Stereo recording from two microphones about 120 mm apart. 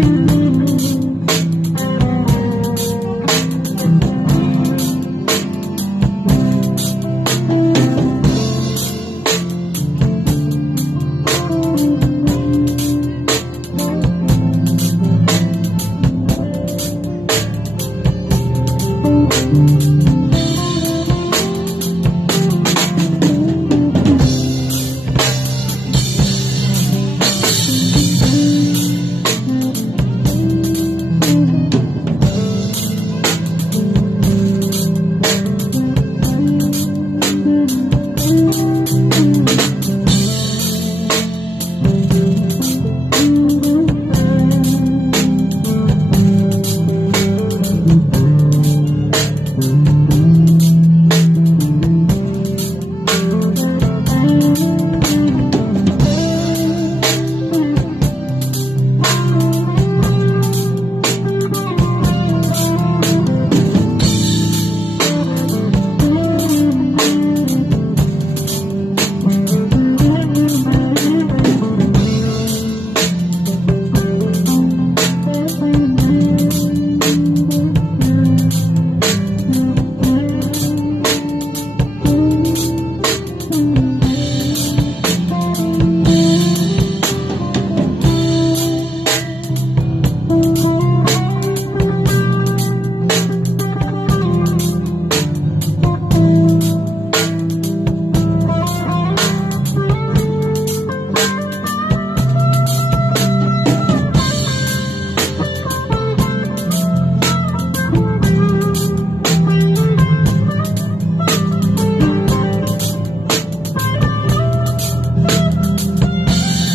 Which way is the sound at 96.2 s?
45° left (ahead or behind).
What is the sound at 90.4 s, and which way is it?
Music, 50° left (ahead or behind).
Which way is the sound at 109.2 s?
20° left (ahead or behind).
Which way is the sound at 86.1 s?
50° left (ahead or behind).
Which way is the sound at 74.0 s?
60° left (ahead or behind).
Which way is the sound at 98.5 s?
25° left (ahead or behind).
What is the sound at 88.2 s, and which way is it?
Music, 45° left (ahead or behind).